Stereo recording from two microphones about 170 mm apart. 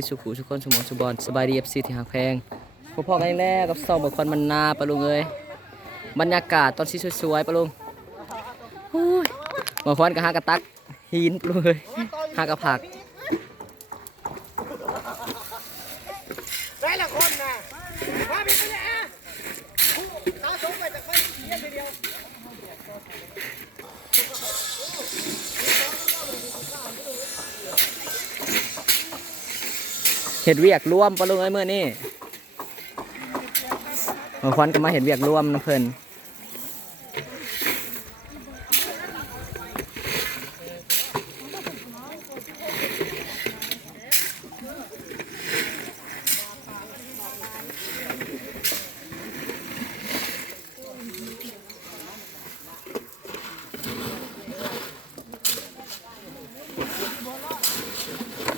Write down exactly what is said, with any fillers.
สุขุทุกคนสมองสุบอลสบายดีเอฟซีที่หักแพงพวกพ่อกันแรกกับสองบทคนมันนาปะลุงเอ้ยบรรยากาศตอนที่สวยๆปะลุงบางคนก็หากระตักหินปะลุงเอ้ยหากระผักได้ละคนนะมาพี่ไปเลยอ่ะตาสงไปจะค่อยเยี่ยมเดียวเห็ดเวียกร่วมปะลุงเอ้ยเมื่อนี่บางคนก็มาเห็ดเวียกร่วมนะเพิ่น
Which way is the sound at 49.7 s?
65° left (ahead or behind).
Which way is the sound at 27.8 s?
75° left (ahead or behind).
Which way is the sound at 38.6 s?
80° left.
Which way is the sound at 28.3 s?
70° left (ahead or behind).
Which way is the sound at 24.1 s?
80° left.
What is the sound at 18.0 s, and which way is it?
Splash, 75° left (ahead or behind).